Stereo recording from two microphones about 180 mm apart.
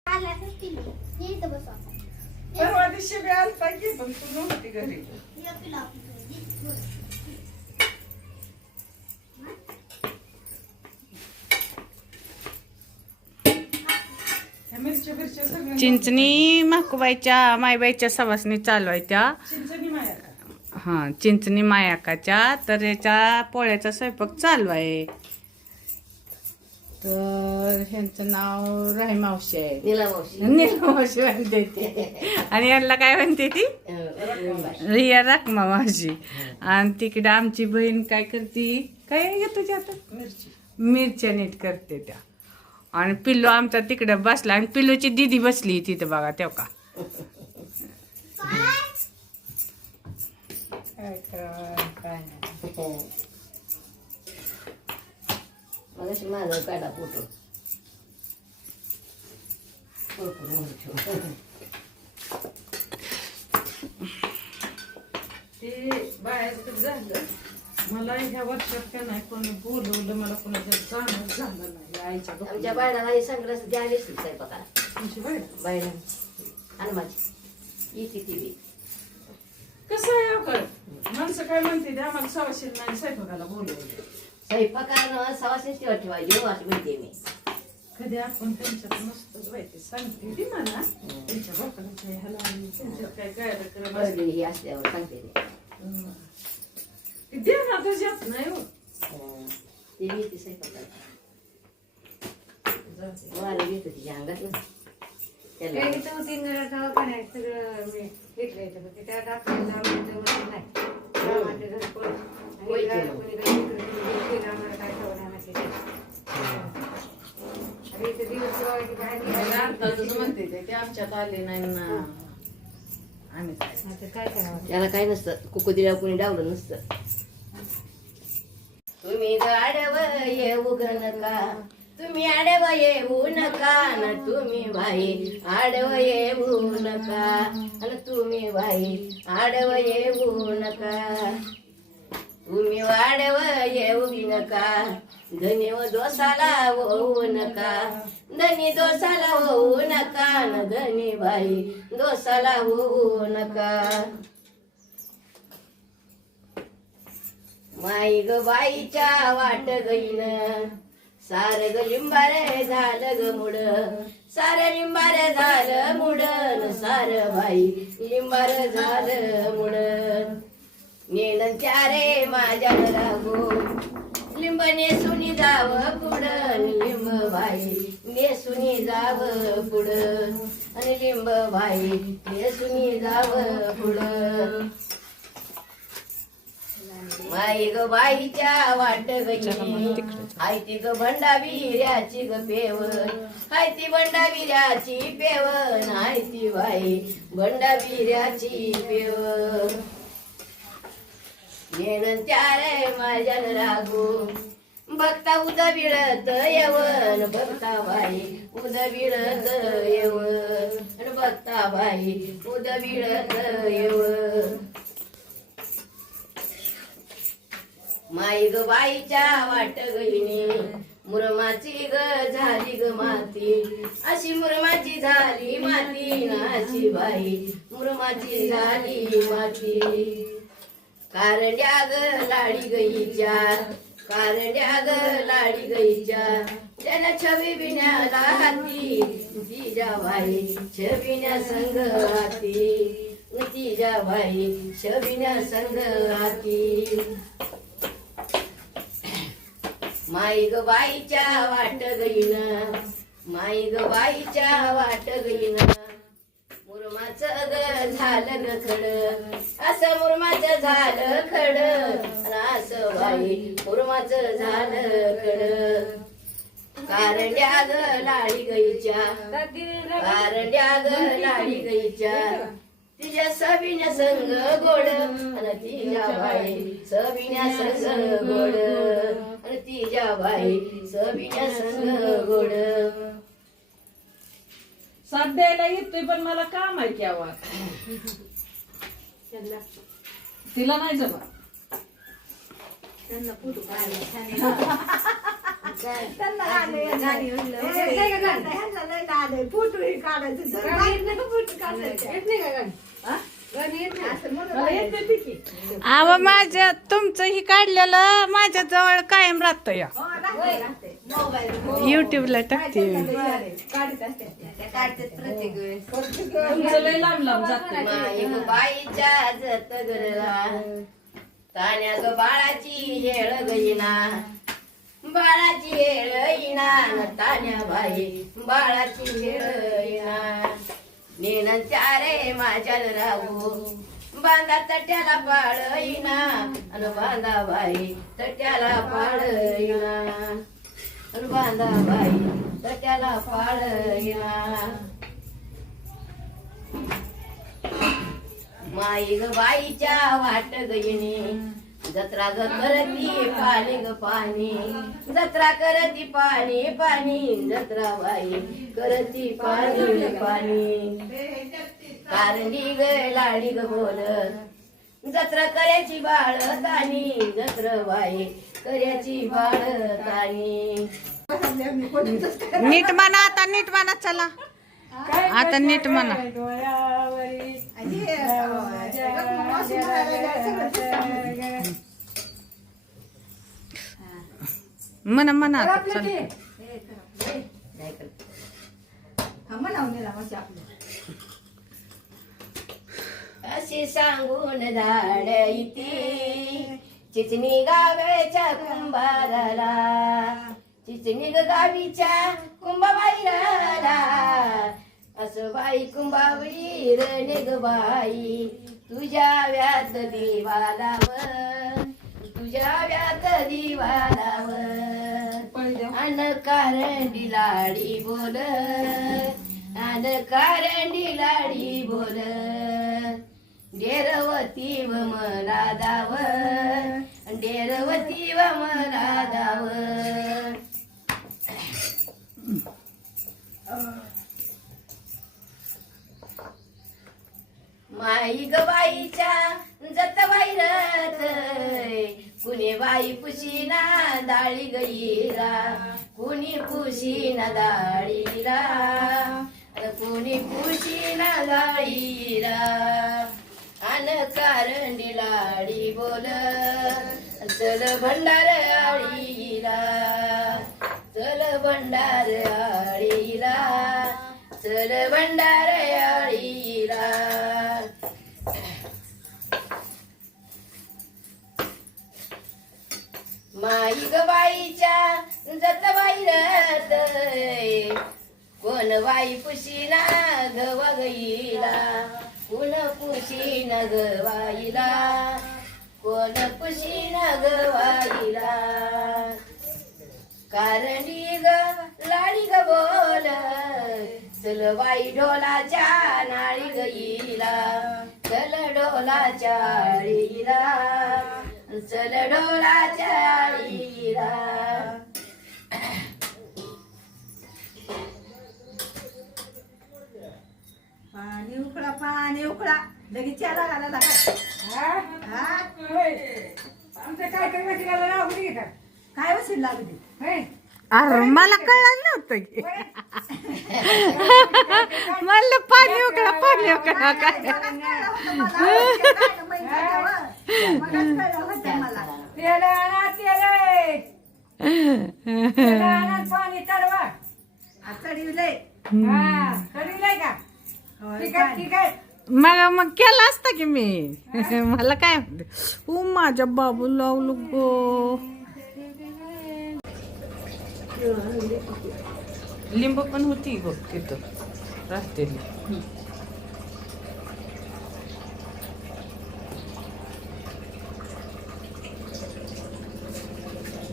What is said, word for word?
परवा दिवशी बी आलता की पण तू नव्हती घरी. चिंचणी माकुबाईच्या मायबाईच्या सवासनी चालू आहे त्या. हा चिंचणी मायाकाच्या. तर याच्या पोळ्याचा स्वयंपाक चालू आहे. तर ह्यांचं नाव राही मावशी आहे. नीला मावशी नीला मावशी म्हणते ती. आणि यांना काय म्हणते ती रिया राखमा मावशी. आणि तिकडे आमची बहीण काय करते काय घेत तुझ्या हातात मिरची मिरच्या नीट करते त्या. आणि पिल्लू आमचा तिकडे बसला आणि पिल्लूची दीदी बसली तिथे बघा तेव्हा का. काय काय माझा काढा फोटो. ते बाहेर झालं मला ह्या वर्षात का नाही कोणी बोलवलं मला कोणाच्या जाणं झालं नाही. आईच्या आमच्या बायला संग्रह द्यावे स्वयंपाकाला. तुमची बाय बायला आणि माझी येते ती कसं आहे अवघड माणसं काय म्हणते ते आम्हाला सवाशील नाही स्वयंपाकाला बोलवलं. स्वयंपाकाला सवाशील ठेवा ठेवायची हो असं म्हणते मी. कधी आपण त्यांच्यात मस्तच व्हायचे सांगते ती मला त्यांच्या बापाला ह्याला त्यांच्यात काय काय ही असल्यावर सांगते ते देण्यातच येत नाही हो. ते येते स्वयंपाकाला वारं येतं तिच्या अंगात ना. त्याला तीन घराचा पाण्यात सगळं मी घेतलं येतं पण त्यात आपल्याला नाही गावाच्या घर कोणी काय ठेवणार इथे दिवस बाहेर म्हणते ते आमच्यात आले नाही ना. आम्ही काय करावं त्याला काय नसतं. कुकू दिल्यावर कोणी डावलं नसतं. तुम्ही आडवं येऊ नका तुम्ही आडवं येऊ नका न तुम्ही बाई आडवं येऊ नका न तुम्ही बाई आडवं येऊ नका. तुम्ही वाडवं येऊ नका धनी व दोसाला होऊ नका धनी दोसाला होऊ नका न धनी बाई दोसाला होऊ नका. माई ग बाईच्या वाट गईन सार ग लिंबारे झालं ग मुड सार लिंबारे झालं मुड सार बाई लिंबार झालं मुड. नेणत्या रे माझ्या रागो लिंब नेसुनी जाव पुढ लिंब बाई नेसुनी जाव पुढ आणि लिंब बाई नेसुनी जाव पुढ. माई ग बाईच्या वाट गई हाय ती ग भंडावीर्याची ग पेवन हाय ती भंडावीर्याची पेवन हाय ती बाई भंडावीर्याची पेवन. नेणत्या रे माझ्या रागो भक्ता उद विळत येवन भक्ता बाई उद विळत येवन भक्ता बाई उद विळत येवन. माई ग बाईच्या वाट गईनी मुरमाची ग झाली ग माती अशी मुरमाची झाली माती नाची बाई मुरमाची झाली माती. कारंड्या ग लाडी गईच्या कारंड्या ग लाडी गईच्या त्याला छबी बिण्याला हाती तिच्या बाई छबिन्या संग हाती तिच्या बाई छबिन्या संग हाती. माई ग बाईच्या वाट गईन माई ग बाईच्या वाट गईन मुरमाच ग झालं ग खड असं मुरमाच झालं खड असं बाई मुरमाच झालं खड. कारंड्या ग लाडी गईच्या कारंड्या ग लाडी गईच्या तिच्या सबिन्या संग गोड आणि तिच्या बाई सबिन्या संग गोड आणि तिच्या बाई सबिन्या संग गोड. साथ द्यायला येतोय पण मला काम आहे की आवाज तिला नाही जमत त्यांना फोटो आवा माझ्या तुमचं ही काढलेलं माझ्या जवळ कायम राहत या युट्यूबला टाकते तान्या ग बाळाची हेळ गईना बाळाची हेळ येईना तान्या बाई बाळाची हेळ येईना नेनंच्या रे माझ्या रागो बांधा तट्याला पाळईना अन बांधा बाई तट्याला पाळईना अन बांधा बाई तट्याला पाळईना माई ग बाईच्या वाट गईनी जत्रा ग करती पाणी ग पाणी जत्रा करती पाणी पाणी जत्रा बाई करती पाणी पाणी कारली ग लाडी ग बोल जत्रा करायची बाळ तानी जत्रा बाई करायची बाळ तानी नीट म्हणा आता नीट म्हणा चला आता नीट म्हणा म्हणा म्हणा अशी सांगून झाड इथे चिचणी गावेच्या कुंभाराला चिचणी गावीच्या कुंभाबाईला असं बाई कुंभावळी रे ग बाई तुझ्या व्यात दिवालाव तुझ्या व्यात दिवालाव अन कारंडी लाडी बोल अन कारंडी लाडी बोल डेरवती व मला दाव डेरवती व मला दाव माई ग बाईच्या जतबाई रथ कुणी बाई पुशीना दाळी गईरा कुणी पुशीना दाळीला कुणी पुशीना दाळीला अन कारंडी लाडी बोल चल भंडार आळीला चल भंडार आळीला चल भंडार आळीला माई ग बाईच्या जतबाई रथ कोण बाई पुशीना गवा गईला कोण पुशीना गवाईला कोण पुशीना गवाईला कारणी ग लाडी ग बोल चल बाई ढोलाच्या नाळी गईला चल ढोलाच्या आळीला चल ढोलाच्या आळीला पाणी उकळा पाणी उकळा लगेच चला घालायला आमचं काय काय वशी घालायला लागली का काय वशी लागली अरे मला कळलं नव्हतं मला पाणी उकळा पाणी उकळा काय पाणी चढवा चढवलंय चढवलंय का ठीक आहे ठीक आहे मग मग केलं असतं की मी मला काय ओ माझ्या बाबू लावलो गो लिंबू पण होती बघ तिथं राहतेली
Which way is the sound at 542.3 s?
5° left (ahead or behind).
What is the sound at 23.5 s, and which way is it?
A woman's voice, 5° right (ahead or behind).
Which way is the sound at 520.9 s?
15° left (ahead or behind).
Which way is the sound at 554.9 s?
5° left (ahead or behind).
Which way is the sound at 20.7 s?
Centre (ahead or behind).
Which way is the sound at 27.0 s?
25° right (ahead or behind).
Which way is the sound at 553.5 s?
Centre (ahead or behind).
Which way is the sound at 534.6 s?
5° left (ahead or behind).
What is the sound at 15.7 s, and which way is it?
A woman's voice, 5° left (ahead or behind).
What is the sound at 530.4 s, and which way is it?
Speech, 5° left (ahead or behind).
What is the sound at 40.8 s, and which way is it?
Speech, 15° right (ahead or behind).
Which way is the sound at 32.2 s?
10° right (ahead or behind).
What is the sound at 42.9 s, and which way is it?
A woman's voice, 5° right (ahead or behind).